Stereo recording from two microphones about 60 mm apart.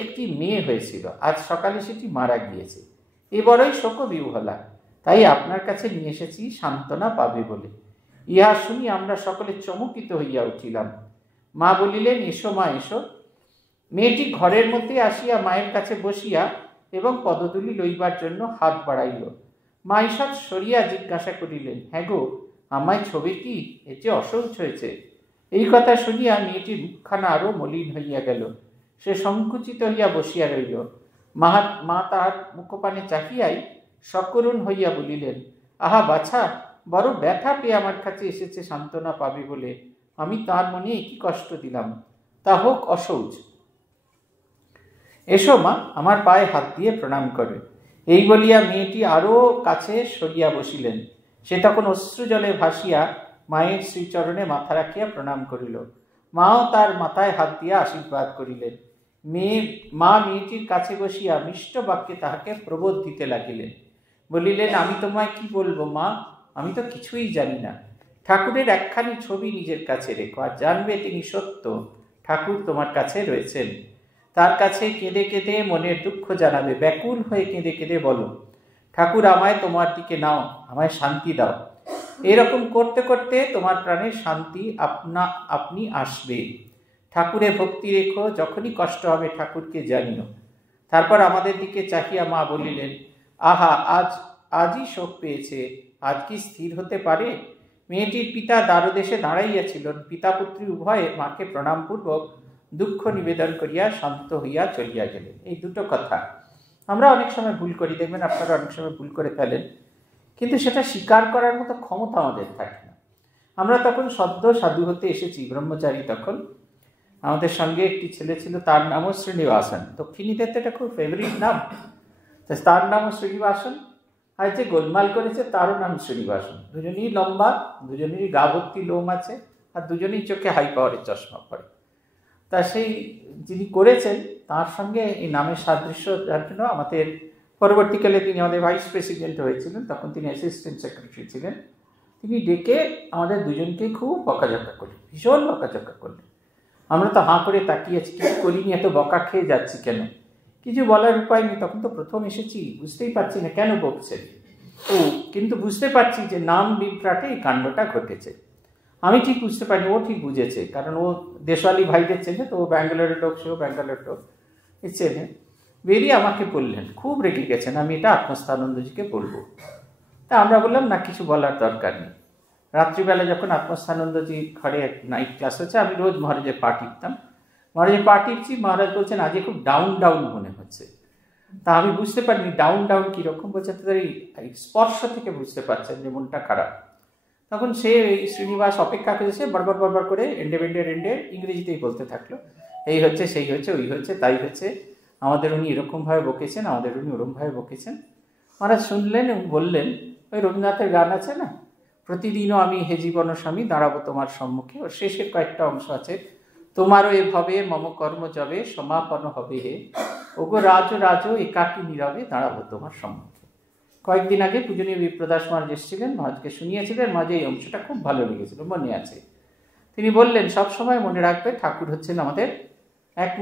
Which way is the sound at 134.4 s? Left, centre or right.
Left.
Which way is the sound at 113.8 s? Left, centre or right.
Left.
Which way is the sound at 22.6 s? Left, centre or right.
Left.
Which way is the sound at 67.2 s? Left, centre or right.
Left.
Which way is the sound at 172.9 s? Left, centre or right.
Left.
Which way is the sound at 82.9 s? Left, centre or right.
Left.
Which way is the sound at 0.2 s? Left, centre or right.
Left.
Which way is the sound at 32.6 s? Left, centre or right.
Left.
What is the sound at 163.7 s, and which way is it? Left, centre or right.
Speech, centre.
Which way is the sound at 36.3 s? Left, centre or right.
Left.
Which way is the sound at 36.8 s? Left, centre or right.
Left.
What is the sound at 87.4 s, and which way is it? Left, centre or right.
Speech, left.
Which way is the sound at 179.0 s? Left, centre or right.
Left.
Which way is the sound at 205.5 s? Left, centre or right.
Left.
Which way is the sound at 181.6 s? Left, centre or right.
Left.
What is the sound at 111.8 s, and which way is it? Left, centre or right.
Speech, left.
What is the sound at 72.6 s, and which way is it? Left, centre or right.
Speech, left.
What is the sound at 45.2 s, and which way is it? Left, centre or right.
A man's voice, left.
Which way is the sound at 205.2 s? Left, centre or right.
Left.